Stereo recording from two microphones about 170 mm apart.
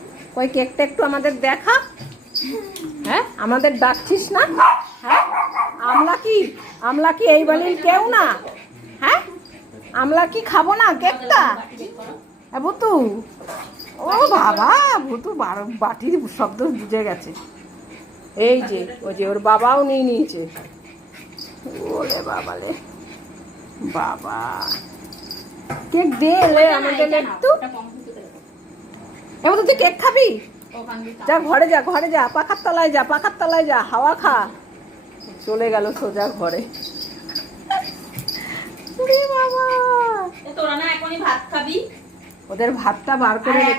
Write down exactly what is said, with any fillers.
ওই কেকটা একটু আমাদের দেখা। হ্যাঁ, আমাদের ডাকছিস না? হ্যাঁ, আমরা কি আমরা কি এই বাড়ির কেউ না? হ্যাঁ, আমরা কি খাবো না কেকটা? ভুতু, ও বাবা, ভুতু বাটির শব্দ বুঝে গেছে। এই যে ওই যে ওর বাবাও নিয়ে নিয়েছে। ওরে বাবা রে বাবা, কেক দে আমাদের একটু। এবার তুই কেক খাবি? যা ঘরে যা, ঘরে যা, পাখার তলায় যা, পাখার তলায় যা, হাওয়া খা। চলে গেল সোজা ঘরে। বাবা, তোরা না এখনই ভাত খাবি? ওদের ভাতটা বার করে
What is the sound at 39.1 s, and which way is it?
Speech, 20° left (ahead or behind).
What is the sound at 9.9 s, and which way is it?
A woman's voice, 15° left (ahead or behind).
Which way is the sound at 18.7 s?
15° left (ahead or behind).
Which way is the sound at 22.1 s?
20° left (ahead or behind).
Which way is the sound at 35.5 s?
20° left (ahead or behind).